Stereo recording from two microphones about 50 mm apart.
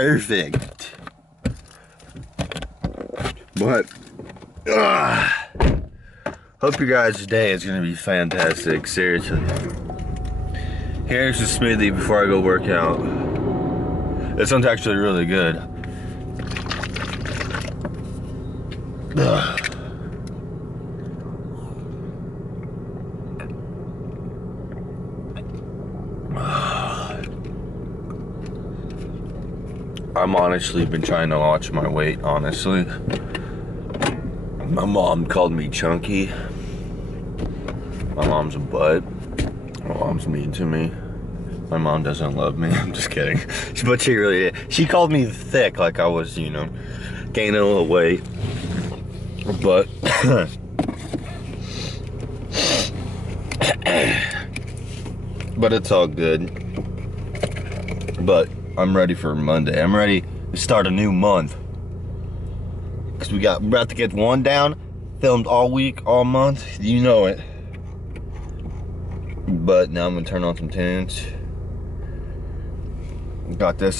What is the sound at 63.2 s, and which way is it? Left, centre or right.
Speech, centre.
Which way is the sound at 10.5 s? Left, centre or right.
Centre.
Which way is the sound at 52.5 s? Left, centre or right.
Centre.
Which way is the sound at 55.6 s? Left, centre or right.
Centre.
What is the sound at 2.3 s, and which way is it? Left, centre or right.
Vehicle, centre.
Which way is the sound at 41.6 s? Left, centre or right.
Centre.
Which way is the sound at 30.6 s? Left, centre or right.
Centre.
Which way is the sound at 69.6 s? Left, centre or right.
Centre.